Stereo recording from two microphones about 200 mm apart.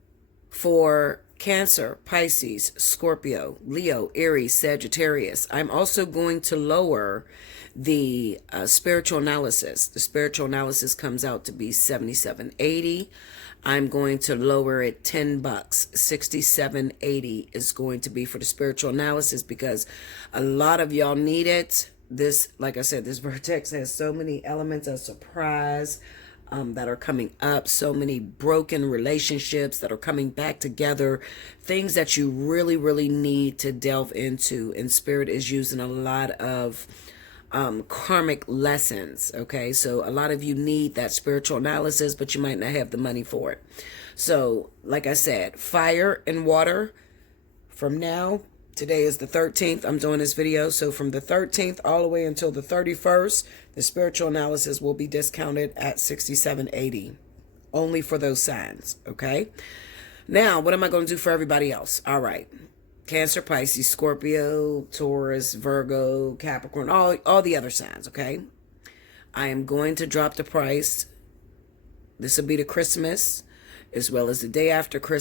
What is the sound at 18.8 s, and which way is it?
Speech, 60° left (ahead or behind).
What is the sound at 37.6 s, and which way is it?
Speech, 60° left (ahead or behind).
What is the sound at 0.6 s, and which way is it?
Speech, 60° left (ahead or behind).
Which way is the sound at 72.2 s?
60° left (ahead or behind).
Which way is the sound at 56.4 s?
60° left (ahead or behind).